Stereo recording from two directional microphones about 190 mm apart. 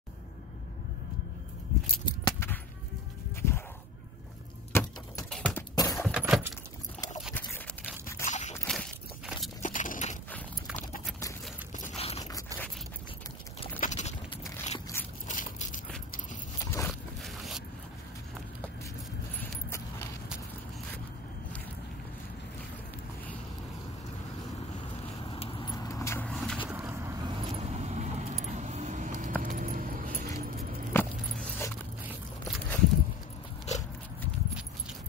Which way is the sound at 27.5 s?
35° right (ahead or behind).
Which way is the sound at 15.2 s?
40° left (ahead or behind).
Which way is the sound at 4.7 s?
20° left (ahead or behind).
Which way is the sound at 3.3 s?
15° left (ahead or behind).